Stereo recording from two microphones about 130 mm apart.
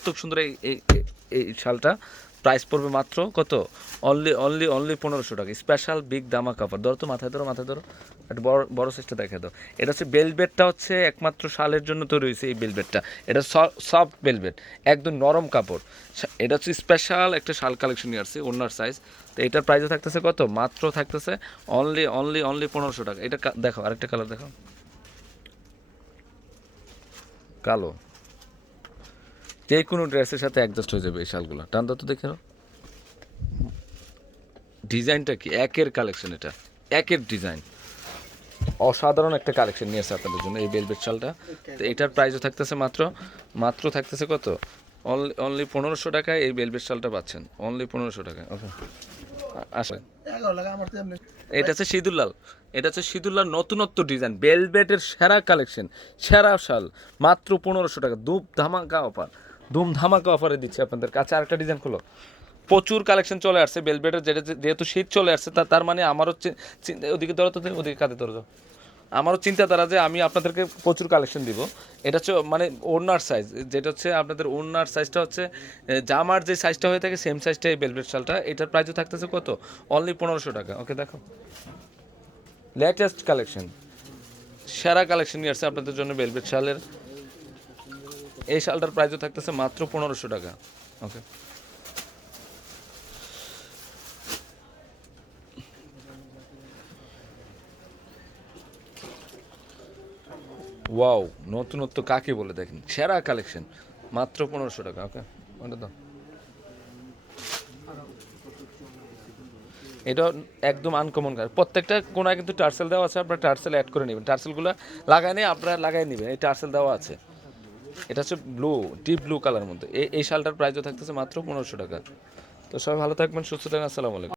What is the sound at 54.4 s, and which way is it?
Speech, 10° left (ahead or behind).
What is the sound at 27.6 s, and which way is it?
Speech, 25° left (ahead or behind).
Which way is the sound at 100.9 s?
10° right (ahead or behind).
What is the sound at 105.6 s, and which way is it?
A man's voice, 25° left (ahead or behind).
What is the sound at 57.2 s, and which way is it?
Speech, 30° left (ahead or behind).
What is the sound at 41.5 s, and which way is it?
Speech, 10° right (ahead or behind).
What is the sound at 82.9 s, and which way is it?
Speech, 15° left (ahead or behind).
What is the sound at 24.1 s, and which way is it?
Speech, centre (ahead or behind).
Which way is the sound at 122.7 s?
30° left (ahead or behind).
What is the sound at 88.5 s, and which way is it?
Speech, 10° right (ahead or behind).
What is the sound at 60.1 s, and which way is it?
Speech, 60° left (ahead or behind).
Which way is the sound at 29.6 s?
15° left (ahead or behind).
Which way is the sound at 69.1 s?
5° right (ahead or behind).